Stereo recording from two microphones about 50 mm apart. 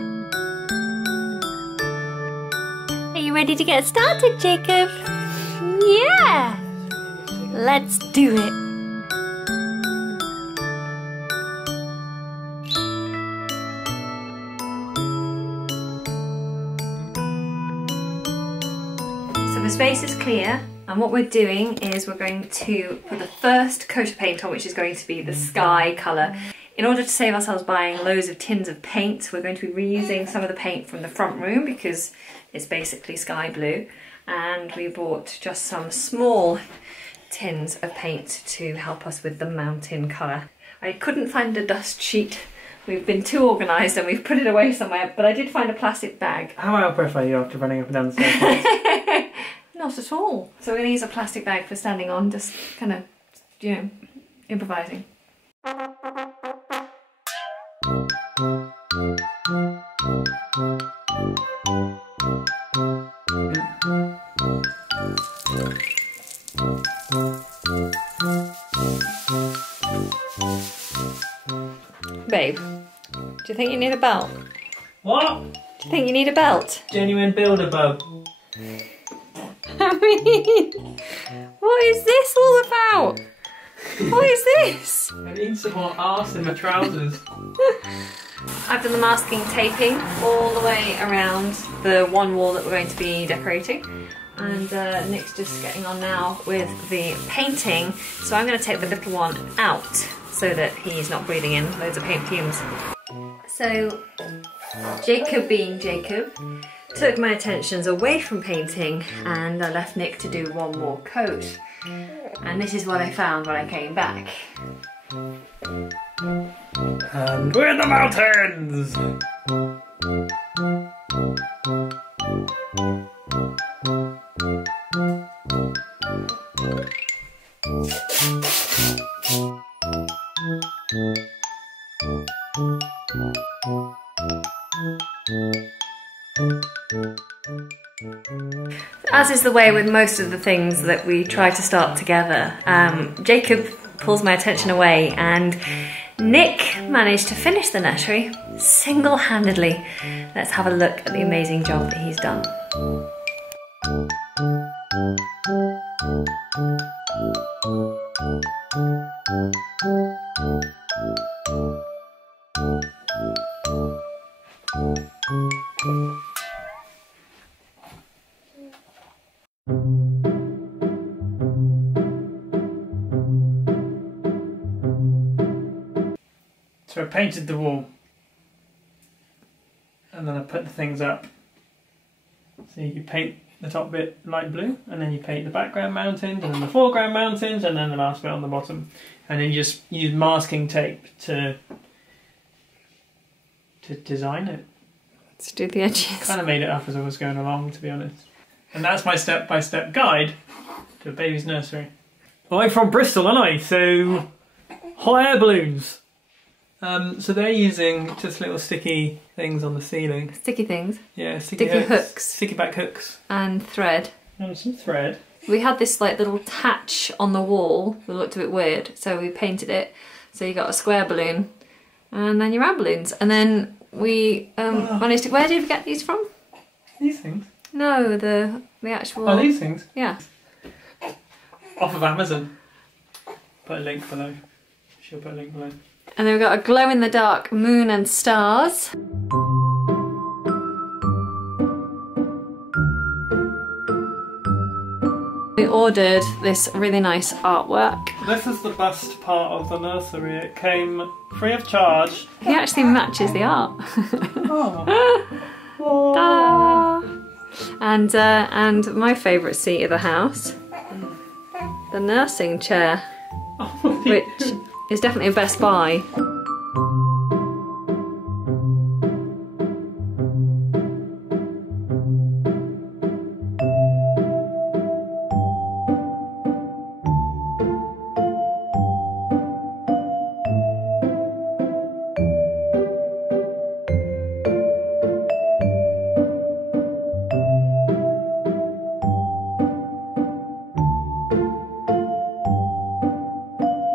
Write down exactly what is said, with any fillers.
Are you ready to get started, Jacob? Yeah! Let's do it! So the space is clear, and what we're doing is we're going to put the first coat of paint on, which is going to be the sky colour. In order to save ourselves buying loads of tins of paint, we're going to be reusing some of the paint from the front room because it's basically sky blue, and we bought just some small tins of paint to help us with the mountain colour. I couldn't find a dust sheet. We've been too organised and we've put it away somewhere, but I did find a plastic bag. How out of breath are you after running up and down the stairs? Not at all. So we're going to use a plastic bag for standing on, just kind of, you know, improvising. Babe, do you think you need a belt? What? Do you think you need a belt? Genuine builder bug. I mean, what is this all about? What is this? I need some more arse in my trousers. I've done the masking taping all the way around the one wall that we're going to be decorating, and uh, Nick's just getting on now with the painting, so I'm going to take the little one out so that he's not breathing in loads of paint fumes. So Jacob, being Jacob, took my attentions away from painting and I left Nick to do one more coat. And this is what I found when I came back. And we're in the mountains! As is the way with most of the things that we try to start together, um, Jacob pulls my attention away and Nick managed to finish the nursery single-handedly. Let's have a look at the amazing job that he's done. So I painted the wall and then I put the things up. So you paint the top bit light blue and then you paint the background mountains and then the foreground mountains and then the last bit on the bottom. And then you just use masking tape to to design it. To do the edges. Kind of made it up as I was going along, to be honest. And that's my step-by-step guide to a baby's nursery. I'm from Bristol, aren't I? So hot air balloons. Um, so they're using just little sticky things on the ceiling. Sticky things? Yeah, sticky, sticky hooks, hooks. Sticky back hooks. And thread. And some thread. We had this like little patch on the wall that looked a bit weird, so we painted it. So you got a square balloon and then your round balloons. And then we um, oh. managed to... Where did we get these from? These things? No, the, the actual... Oh, these things? Yeah. Off of Amazon. Put a link below. She'll put a link below. And then we've got a glow-in-the-dark moon and stars. We ordered this really nice artwork. This is the best part of the nursery. It came free of charge. He actually matches the art. Oh. Oh. And, uh, and my favourite seat of the house, the nursing chair, oh, which... It's definitely a Best Buy.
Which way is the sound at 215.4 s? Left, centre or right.
Centre.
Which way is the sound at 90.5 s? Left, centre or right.
Centre.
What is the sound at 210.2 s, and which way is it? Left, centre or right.
Speech, centre.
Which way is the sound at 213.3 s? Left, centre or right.
Centre.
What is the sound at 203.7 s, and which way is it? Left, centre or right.
Speech, right.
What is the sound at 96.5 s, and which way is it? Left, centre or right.
Speech, centre.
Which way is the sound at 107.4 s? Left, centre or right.
Centre.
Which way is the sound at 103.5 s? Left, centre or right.
Centre.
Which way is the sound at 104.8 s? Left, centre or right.
Centre.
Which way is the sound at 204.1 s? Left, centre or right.
Centre.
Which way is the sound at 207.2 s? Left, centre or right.
Right.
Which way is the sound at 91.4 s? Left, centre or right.
Centre.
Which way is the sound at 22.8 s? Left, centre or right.
Centre.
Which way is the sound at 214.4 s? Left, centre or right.
Centre.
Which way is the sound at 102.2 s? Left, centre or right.
Centre.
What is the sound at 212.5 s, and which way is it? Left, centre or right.
Speech, right.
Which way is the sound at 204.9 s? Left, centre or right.
Right.